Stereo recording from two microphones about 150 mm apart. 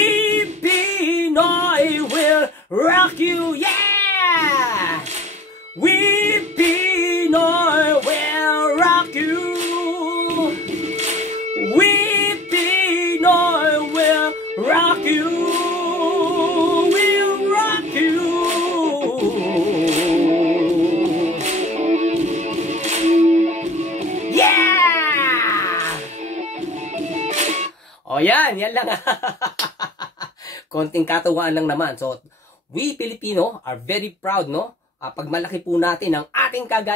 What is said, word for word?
Pinoy will rock you, yeah! We Pinoy will rock you. We Pinoy will rock you. We'll rock you. Yeah! O yan, yan lang. Konting katawaan lang naman. So, we Filipino are very proud, no? Uh, pag malaki po natin ang ating kagaya.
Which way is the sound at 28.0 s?
10° left (ahead or behind).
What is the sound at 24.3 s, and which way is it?
Music, 20° left (ahead or behind).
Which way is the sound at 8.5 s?
15° left (ahead or behind).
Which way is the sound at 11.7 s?
15° left (ahead or behind).